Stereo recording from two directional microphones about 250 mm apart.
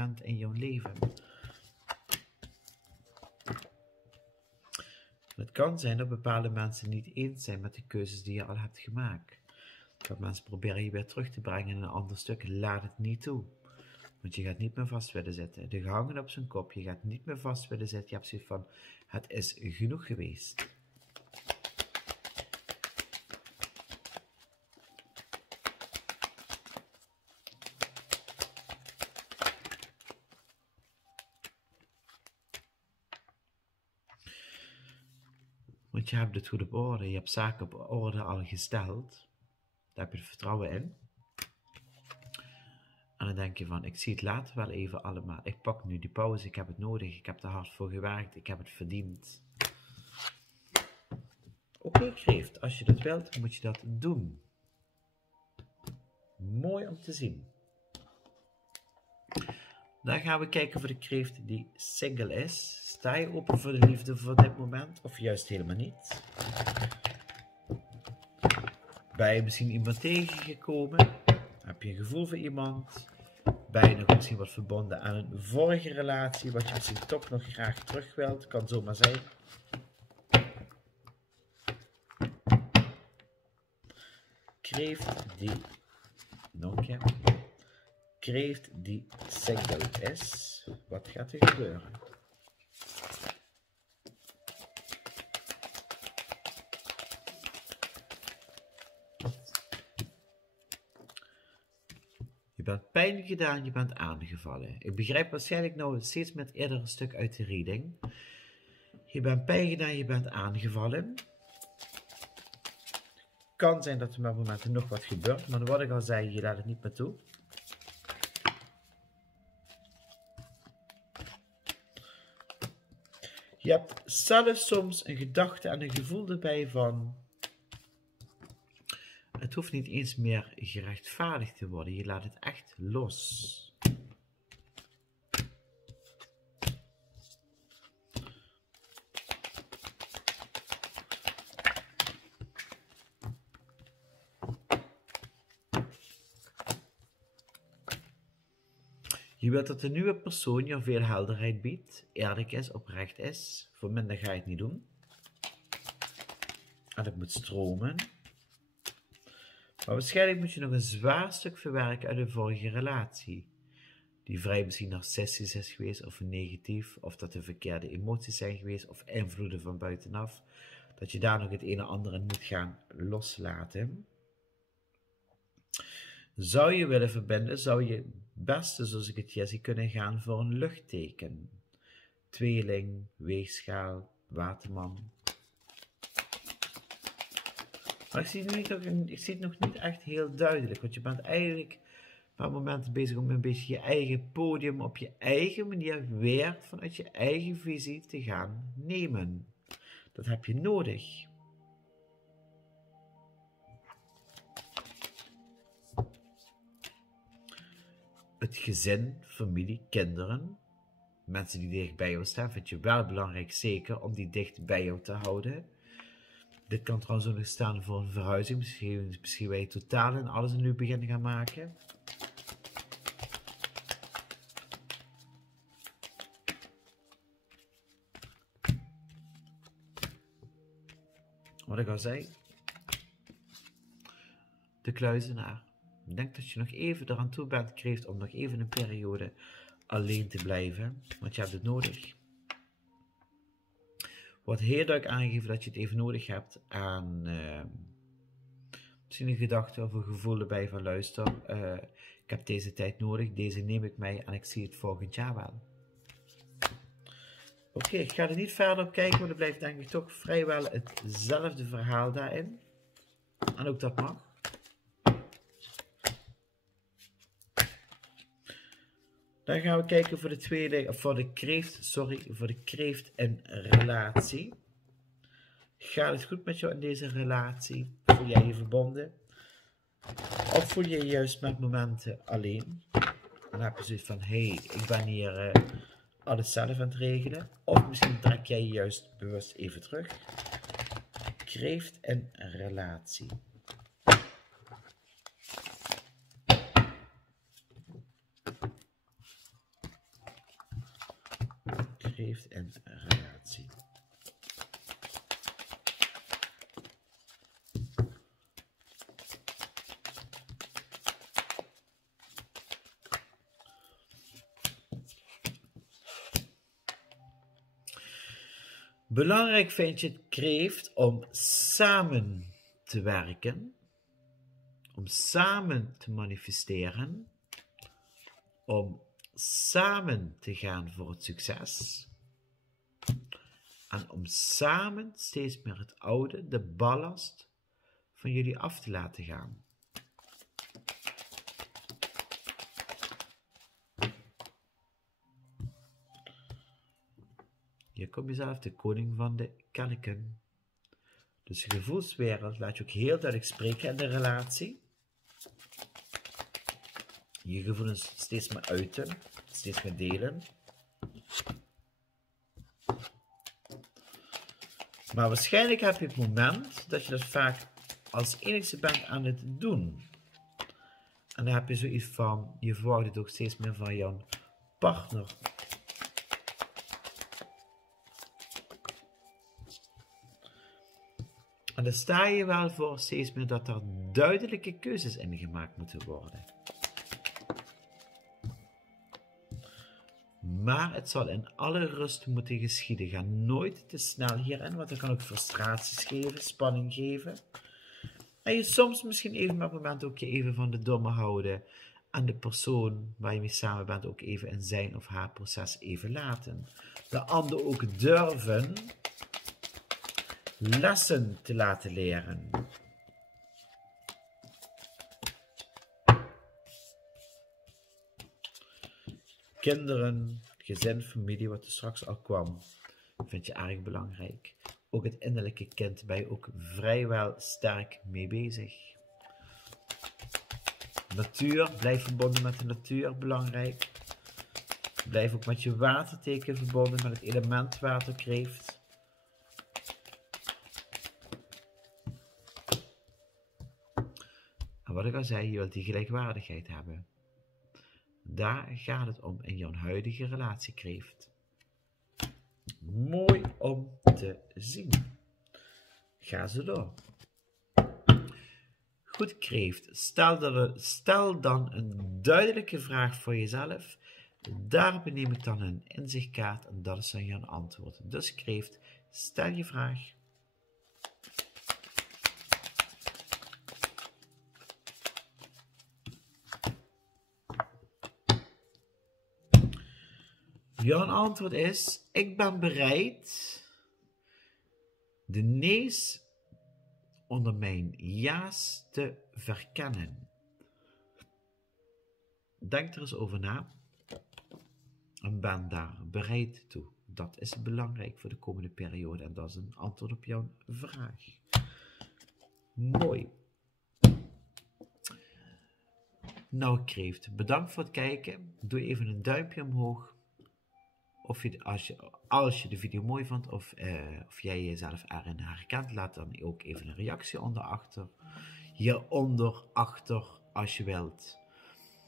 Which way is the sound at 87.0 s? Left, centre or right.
Centre.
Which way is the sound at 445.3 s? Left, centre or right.
Centre.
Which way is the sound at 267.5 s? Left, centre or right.
Centre.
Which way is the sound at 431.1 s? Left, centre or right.
Centre.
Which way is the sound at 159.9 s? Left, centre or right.
Centre.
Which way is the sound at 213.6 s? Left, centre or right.
Centre.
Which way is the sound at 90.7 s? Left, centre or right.
Centre.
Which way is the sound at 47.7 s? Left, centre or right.
Centre.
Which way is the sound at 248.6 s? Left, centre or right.
Centre.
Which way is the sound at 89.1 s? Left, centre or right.
Centre.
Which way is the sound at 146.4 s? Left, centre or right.
Centre.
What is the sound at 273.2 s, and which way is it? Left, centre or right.
Speech, centre.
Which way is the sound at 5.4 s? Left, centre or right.
Centre.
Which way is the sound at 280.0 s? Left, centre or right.
Centre.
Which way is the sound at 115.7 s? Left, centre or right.
Centre.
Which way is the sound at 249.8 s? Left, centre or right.
Centre.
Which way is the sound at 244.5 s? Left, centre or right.
Centre.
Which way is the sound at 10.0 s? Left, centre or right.
Left.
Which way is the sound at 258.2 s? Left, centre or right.
Centre.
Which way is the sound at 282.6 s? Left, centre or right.
Centre.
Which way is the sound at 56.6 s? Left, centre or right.
Centre.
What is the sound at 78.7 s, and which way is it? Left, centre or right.
Speech, centre.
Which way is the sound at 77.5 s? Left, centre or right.
Centre.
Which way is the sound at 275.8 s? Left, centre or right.
Centre.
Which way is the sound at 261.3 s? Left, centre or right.
Centre.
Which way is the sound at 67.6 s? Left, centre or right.
Centre.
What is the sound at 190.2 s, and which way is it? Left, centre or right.
Speech, centre.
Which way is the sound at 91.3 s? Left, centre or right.
Centre.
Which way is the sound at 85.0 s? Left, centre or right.
Centre.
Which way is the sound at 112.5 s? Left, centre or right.
Centre.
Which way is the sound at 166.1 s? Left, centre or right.
Centre.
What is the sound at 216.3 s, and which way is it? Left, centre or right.
Speech, centre.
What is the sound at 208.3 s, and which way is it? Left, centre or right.
Speech, centre.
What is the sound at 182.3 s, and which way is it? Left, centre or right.
Speech, centre.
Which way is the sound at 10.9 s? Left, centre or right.
Centre.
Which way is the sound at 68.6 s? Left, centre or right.
Centre.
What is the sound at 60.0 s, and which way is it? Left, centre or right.
Speech, centre.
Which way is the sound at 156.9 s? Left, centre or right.
Centre.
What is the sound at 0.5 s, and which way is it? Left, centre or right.
Speech, centre.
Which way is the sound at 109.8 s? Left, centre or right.
Left.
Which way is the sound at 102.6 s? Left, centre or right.
Centre.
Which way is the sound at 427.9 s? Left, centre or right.
Centre.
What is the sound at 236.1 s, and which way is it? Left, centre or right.
Speech, centre.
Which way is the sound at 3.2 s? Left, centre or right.
Centre.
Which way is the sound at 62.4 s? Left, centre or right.
Centre.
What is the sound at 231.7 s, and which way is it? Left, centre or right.
Speech, centre.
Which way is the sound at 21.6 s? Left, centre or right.
Centre.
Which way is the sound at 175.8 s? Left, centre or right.
Centre.